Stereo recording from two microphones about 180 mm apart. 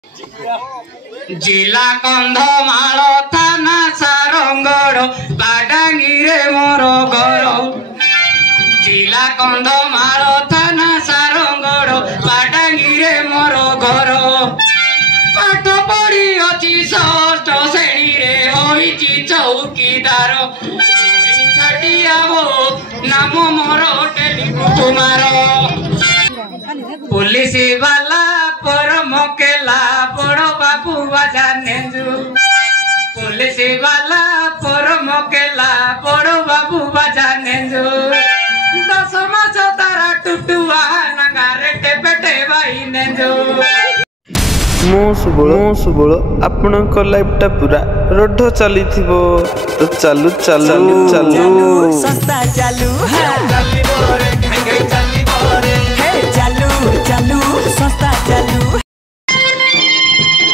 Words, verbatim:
जिला कंधमाल थाना सारंगड़ बाडांगी रे मोर घर। जिला कंधमाल थाना सारंगड़ बाडांगी रे मोर घर। पाठ पढ़ी अच्छी षष्ठ श्रेणी रे होइछि चौकीदार। छाटिया हो नाम मोर टेलीकुमार। पुलिस वाला पर मकेला बड़ बाबू बाजाने जू। पुलिस वाला पर मकेला बड़ बाबू बाजाने जू। दस मास तारा टुटुआ नगारे टेपेटे भाई ने जो। मो सुबल मो सुबल आपनक लाइफटा पूरा रोड चली थिबो तो चालू चालू चालू सस्ता चालू चली बोरे चली बोरे हे चालू चालू सस्ता चालू।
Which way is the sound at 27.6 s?
15° left (ahead or behind).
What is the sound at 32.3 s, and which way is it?
Air horn, 15° left (ahead or behind).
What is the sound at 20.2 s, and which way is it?
Music, 25° left (ahead or behind).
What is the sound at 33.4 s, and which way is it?
Singing, 15° left (ahead or behind).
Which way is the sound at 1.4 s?
20° left (ahead or behind).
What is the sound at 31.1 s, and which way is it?
Singing, 15° left (ahead or behind).